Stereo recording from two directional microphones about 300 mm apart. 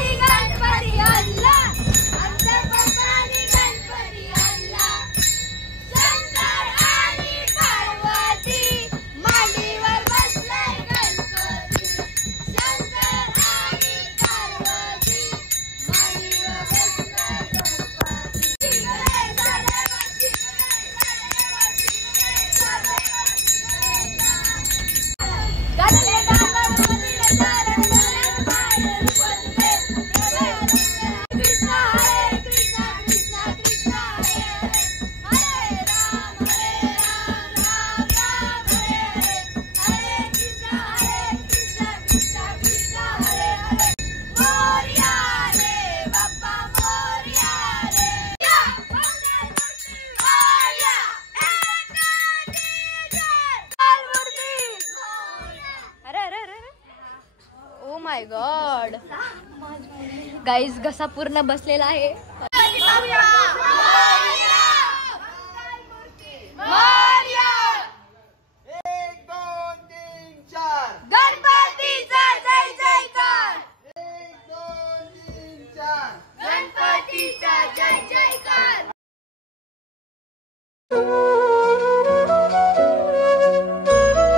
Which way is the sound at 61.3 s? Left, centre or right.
Left.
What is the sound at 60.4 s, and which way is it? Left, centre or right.
A woman's voice, centre.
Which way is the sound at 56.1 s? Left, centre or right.
Centre.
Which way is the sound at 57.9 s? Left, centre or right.
Centre.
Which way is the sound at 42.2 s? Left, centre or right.
Centre.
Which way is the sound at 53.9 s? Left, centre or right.
Centre.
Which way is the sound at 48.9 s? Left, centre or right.
Right.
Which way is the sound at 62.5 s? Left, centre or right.
Right.